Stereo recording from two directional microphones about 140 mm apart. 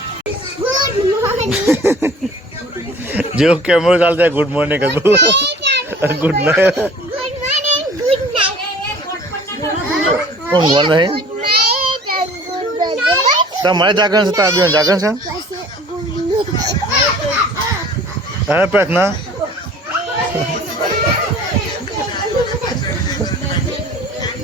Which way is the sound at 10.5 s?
35° right (ahead or behind).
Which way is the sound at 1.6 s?
15° right (ahead or behind).